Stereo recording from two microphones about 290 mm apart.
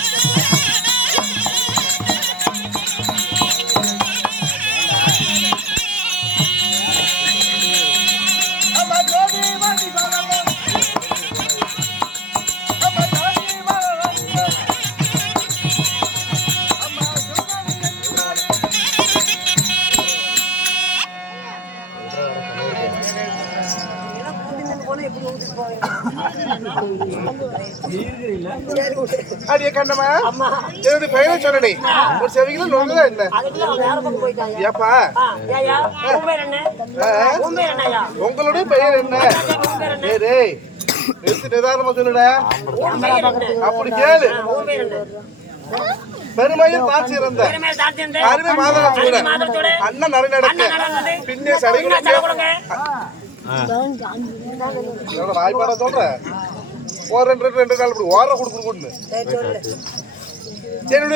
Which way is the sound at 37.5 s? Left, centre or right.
Centre.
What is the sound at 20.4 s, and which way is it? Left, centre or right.
Music, centre.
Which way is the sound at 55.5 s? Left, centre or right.
Centre.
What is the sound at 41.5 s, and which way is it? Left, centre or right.
A man's voice, centre.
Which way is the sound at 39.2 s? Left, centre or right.
Left.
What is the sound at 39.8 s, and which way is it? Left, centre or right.
Speech, centre.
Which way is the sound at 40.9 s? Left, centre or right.
Left.